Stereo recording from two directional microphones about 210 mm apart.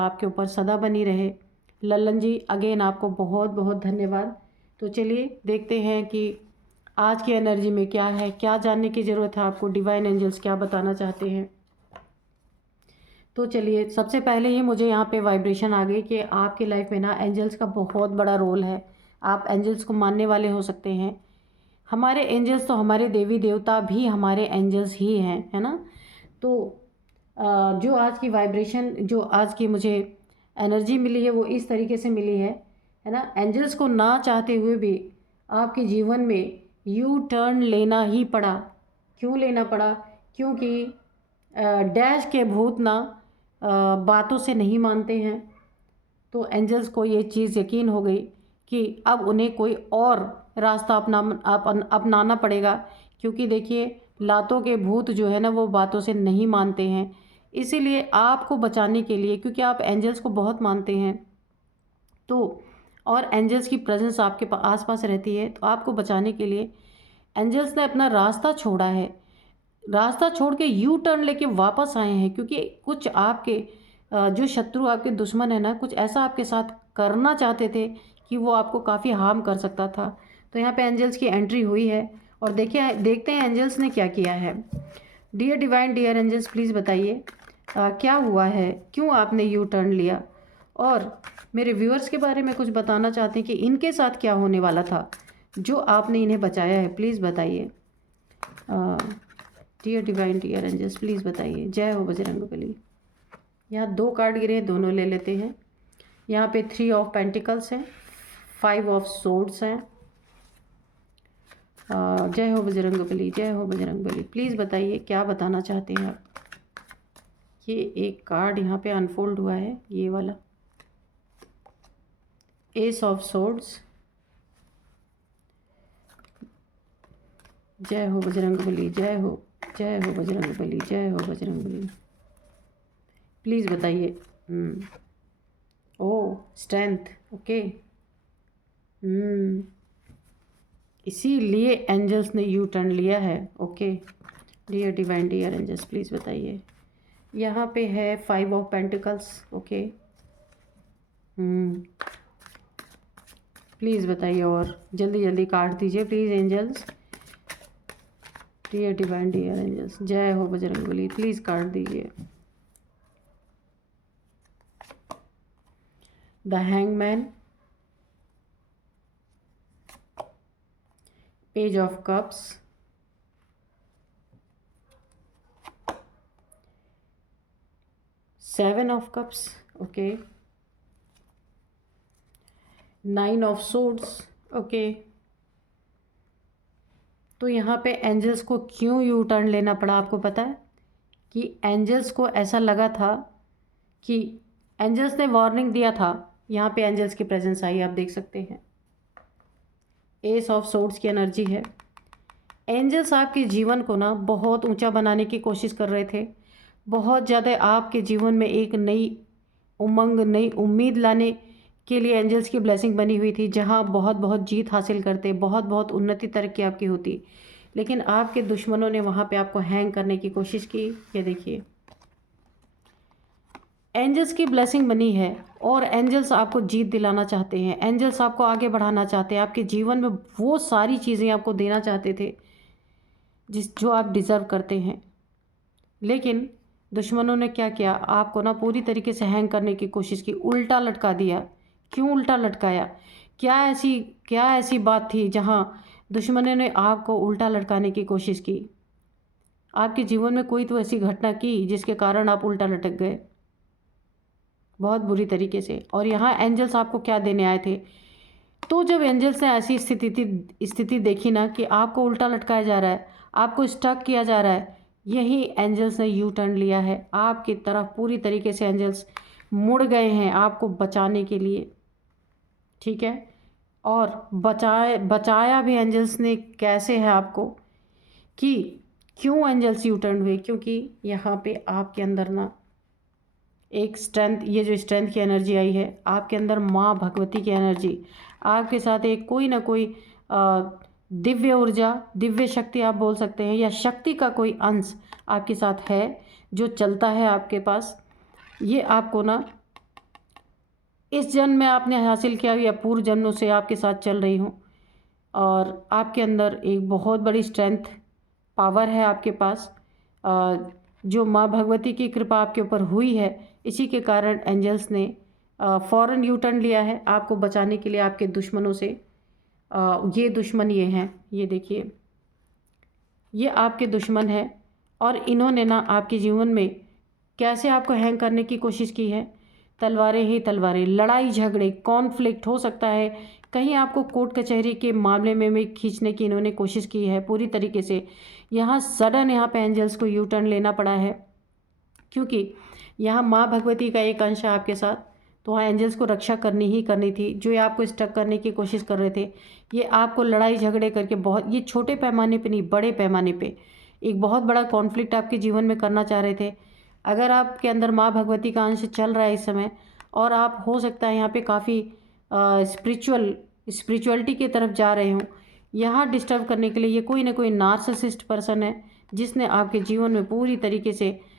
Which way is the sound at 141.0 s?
35° right (ahead or behind).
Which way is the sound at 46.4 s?
40° right (ahead or behind).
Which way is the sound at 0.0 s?
30° right (ahead or behind).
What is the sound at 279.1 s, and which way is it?
A woman's voice, 35° right (ahead or behind).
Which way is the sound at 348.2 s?
35° right (ahead or behind).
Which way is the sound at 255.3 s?
30° right (ahead or behind).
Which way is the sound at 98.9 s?
15° right (ahead or behind).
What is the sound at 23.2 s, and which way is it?
A woman's voice, 25° right (ahead or behind).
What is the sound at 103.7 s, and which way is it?
Speech, 40° right (ahead or behind).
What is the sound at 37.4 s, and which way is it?
A woman's voice, 30° right (ahead or behind).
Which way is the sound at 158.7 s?
40° right (ahead or behind).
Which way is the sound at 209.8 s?
35° right (ahead or behind).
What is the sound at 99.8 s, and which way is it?
Speech, 40° right (ahead or behind).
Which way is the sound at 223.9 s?
30° right (ahead or behind).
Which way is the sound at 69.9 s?
25° right (ahead or behind).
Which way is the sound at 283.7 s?
30° right (ahead or behind).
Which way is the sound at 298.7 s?
30° right (ahead or behind).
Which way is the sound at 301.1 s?
30° right (ahead or behind).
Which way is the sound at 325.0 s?
30° right (ahead or behind).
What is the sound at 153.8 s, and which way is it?
Speech, 40° right (ahead or behind).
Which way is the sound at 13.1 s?
40° right (ahead or behind).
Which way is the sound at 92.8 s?
40° right (ahead or behind).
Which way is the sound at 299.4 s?
5° right (ahead or behind).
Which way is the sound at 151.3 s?
40° right (ahead or behind).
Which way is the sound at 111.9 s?
40° right (ahead or behind).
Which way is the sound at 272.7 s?
30° right (ahead or behind).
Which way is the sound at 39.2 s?
45° right (ahead or behind).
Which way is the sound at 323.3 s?
30° right (ahead or behind).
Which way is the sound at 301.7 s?
25° right (ahead or behind).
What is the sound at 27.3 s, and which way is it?
A woman's voice, 50° right (ahead or behind).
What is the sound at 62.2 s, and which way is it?
Speech, 35° right (ahead or behind).